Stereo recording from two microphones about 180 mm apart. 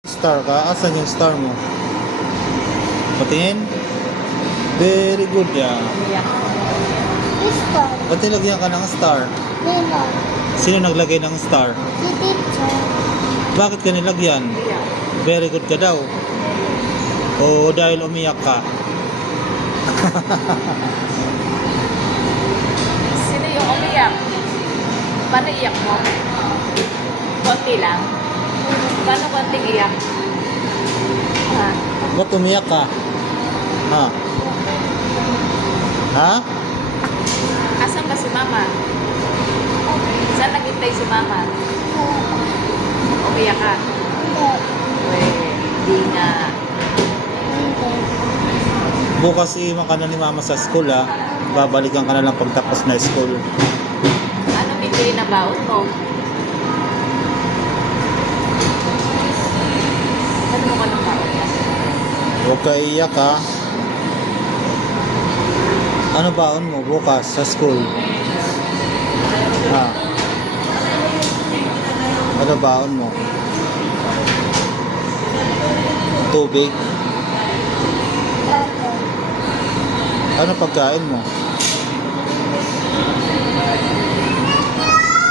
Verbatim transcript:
Star ka? Asan yung star mo? Patingin? Very good yan. Yeah. Star. Ba't nilagyan ka ng star? Nila. Sino naglagay ng star? Si teacher. Bakit ka nilagyan? Very good ka daw. O dahil umiyak ka? Sino yung umiyak? Paano iyak mo? Konti lang? Paano konting iyak? Ha? Ba't umiyak ka? Ha? Ha? Asan ba si mama? Saan naghintay si mama? Umiyak ka? Hindi nga. Bukas iiwan ka na ni mama sa school ha. Babalikan ka na lang pagtapos na school. Ano bibili na baon mo? Ano mo ka ng baon? Huwag ka iiyak ha. Ano baon mo bukas sa school? Ha? Ano baon mo? Tubig? Ano pagkain mo?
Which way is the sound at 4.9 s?
10° right (ahead or behind).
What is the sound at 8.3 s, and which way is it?
Speech, 30° left (ahead or behind).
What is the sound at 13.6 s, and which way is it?
Speech, 35° left (ahead or behind).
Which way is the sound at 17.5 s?
40° left (ahead or behind).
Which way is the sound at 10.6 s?
35° left (ahead or behind).